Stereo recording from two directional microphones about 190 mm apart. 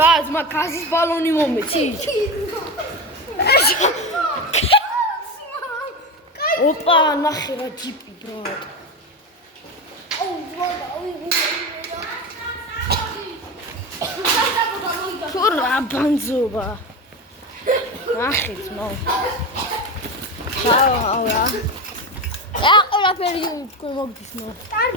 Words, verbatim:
Gaz, uma casa balão de momentinho. Opa, nachher Jeepy, Brat. Kurwa, Banzuba. Ach, jetzt mal. Ciao, ja. Ja, ora per il quello che sono.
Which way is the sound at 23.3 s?
25° left (ahead or behind).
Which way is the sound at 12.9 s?
55° right (ahead or behind).